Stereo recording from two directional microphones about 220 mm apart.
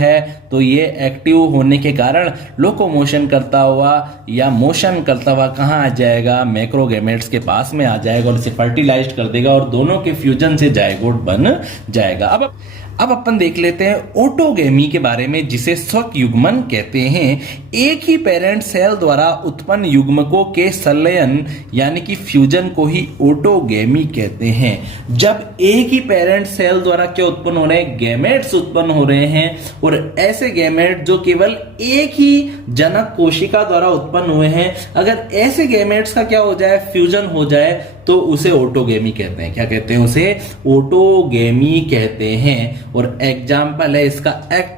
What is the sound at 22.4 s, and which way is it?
Speech, 45° right (ahead or behind).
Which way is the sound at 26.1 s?
45° right (ahead or behind).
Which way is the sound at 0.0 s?
45° right (ahead or behind).